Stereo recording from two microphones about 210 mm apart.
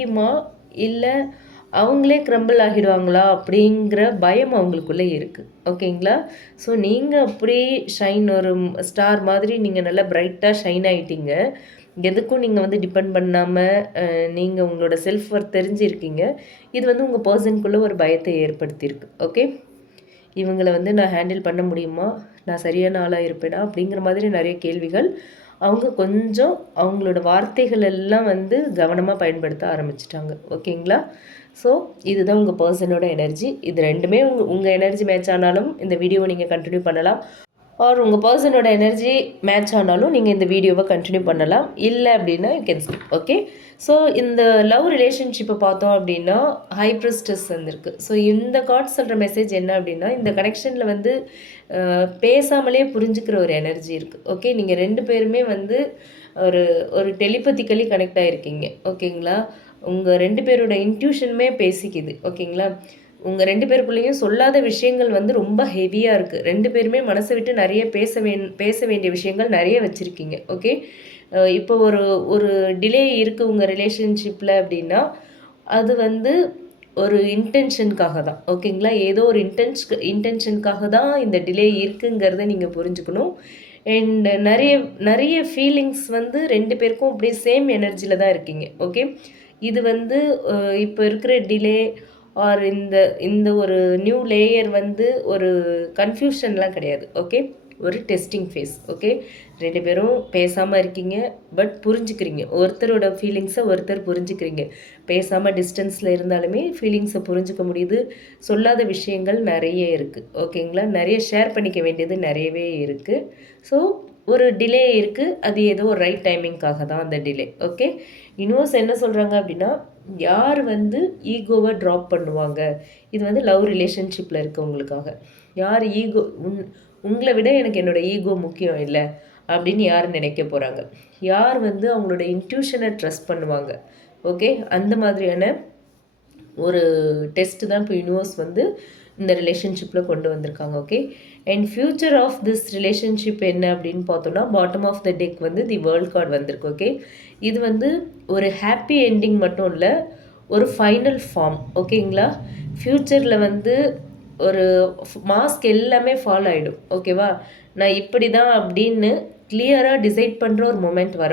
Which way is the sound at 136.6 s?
40° left (ahead or behind).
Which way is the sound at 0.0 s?
40° left (ahead or behind).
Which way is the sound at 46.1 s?
35° left (ahead or behind).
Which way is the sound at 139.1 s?
40° left (ahead or behind).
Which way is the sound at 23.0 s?
40° left (ahead or behind).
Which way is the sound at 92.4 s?
40° left (ahead or behind).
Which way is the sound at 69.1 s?
40° left (ahead or behind).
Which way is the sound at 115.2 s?
45° left (ahead or behind).